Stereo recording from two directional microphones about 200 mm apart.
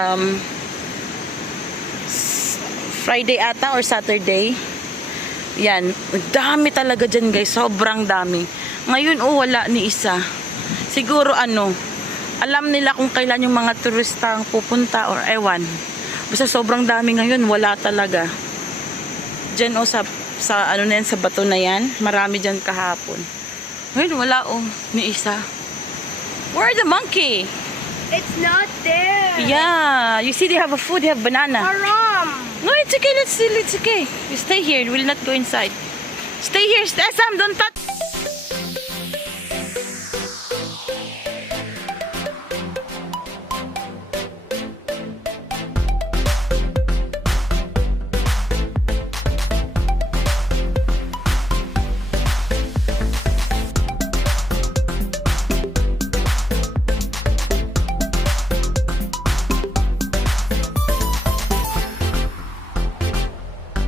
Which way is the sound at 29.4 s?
Centre (ahead or behind).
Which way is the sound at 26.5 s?
5° left (ahead or behind).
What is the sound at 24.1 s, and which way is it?
Speech, centre (ahead or behind).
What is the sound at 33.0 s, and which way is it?
Speech, centre (ahead or behind).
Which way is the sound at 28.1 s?
45° left (ahead or behind).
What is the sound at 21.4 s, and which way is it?
Speech, centre (ahead or behind).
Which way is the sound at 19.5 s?
5° left (ahead or behind).